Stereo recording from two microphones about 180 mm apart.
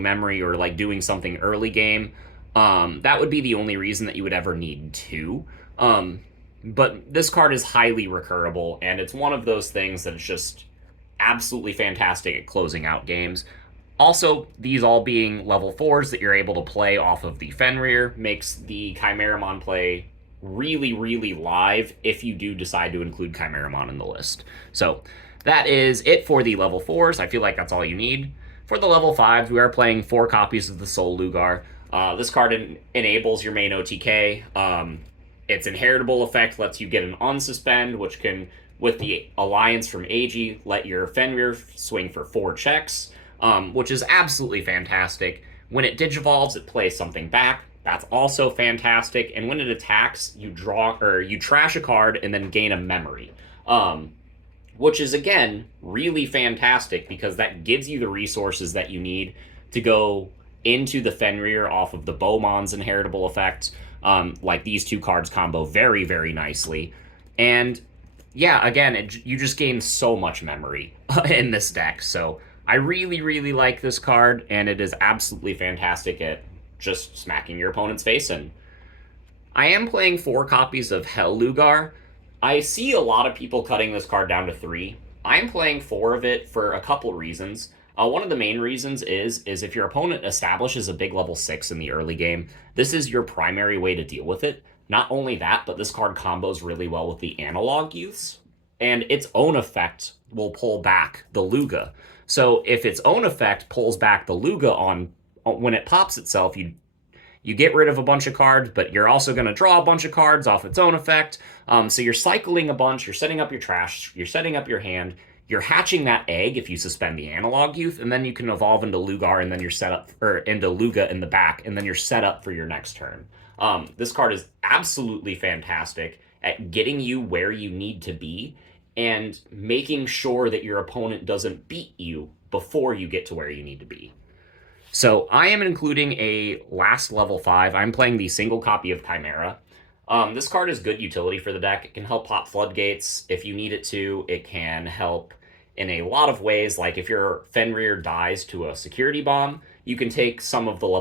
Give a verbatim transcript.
memory or like doing something early game, um, that would be the only reason that you would ever need two. Um, but this card is highly recurable, and it's one of those things that is just absolutely fantastic at closing out games. Also, these all being level fours that you're able to play off of the Fenrir makes the Chimeramon play really, really live if you do decide to include Chimeramon in the list. So that is it for the level fours. I feel like that's all you need. For the level fives, we are playing four copies of the Soul Lugar. Uh, this card en- enables your main O T K. Um, its inheritable effect lets you get an unsuspend, which can, with the Alliance from Eiji, let your Fenrir swing for four checks, um, which is absolutely fantastic. When it digivolves, it plays something back. That's also fantastic. And when it attacks, you draw or you trash a card and then gain a memory. Um, which is, again, really fantastic because that gives you the resources that you need to go into the Fenrir off of the Bowmon's inheritable effect. Um, like these two cards combo very, very nicely. And yeah, again, it, you just gain so much memory in this deck. So I really, really like this card, and it is absolutely fantastic at just smacking your opponent's face in. I am playing four copies of Hell Lugar. I see a lot of people cutting this card down to three. I'm playing four of it for a couple reasons. Uh, one of the main reasons is, is if your opponent establishes a big level six in the early game, this is your primary way to deal with it. Not only that, but this card combos really well with the Analog Youths, and its own effect will pull back the Luga. So if its own effect pulls back the Luga on when it pops itself, you you get rid of a bunch of cards, but you're also going to draw a bunch of cards off its own effect. Um, so you're cycling a bunch, you're setting up your trash, you're setting up your hand, you're hatching that egg if you suspend the Analog Youth, and then you can evolve into Lugar, and then you're set up, or into Luga in the back, and then you're set up for your next turn. Um, this card is absolutely fantastic at getting you where you need to be and making sure that your opponent doesn't beat you before you get to where you need to be. So I am including a last level five. I'm playing the single copy of Chimera. Um, this card is good utility for the deck. It can help pop Floodgates if you need it to. It can help in a lot of ways, like if your Fenrir dies to a security bomb, you can take some of the level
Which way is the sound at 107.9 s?
60° right (ahead or behind).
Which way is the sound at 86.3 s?
45° right (ahead or behind).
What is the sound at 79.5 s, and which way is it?
Speech, 60° right (ahead or behind).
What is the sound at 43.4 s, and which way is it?
Speech, 50° right (ahead or behind).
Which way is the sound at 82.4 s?
40° right (ahead or behind).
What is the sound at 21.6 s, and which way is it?
Speech, 45° right (ahead or behind).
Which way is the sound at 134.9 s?
60° right (ahead or behind).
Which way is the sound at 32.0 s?
45° right (ahead or behind).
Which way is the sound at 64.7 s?
35° right (ahead or behind).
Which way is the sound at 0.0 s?
55° right (ahead or behind).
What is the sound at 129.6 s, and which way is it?
Speech, 45° right (ahead or behind).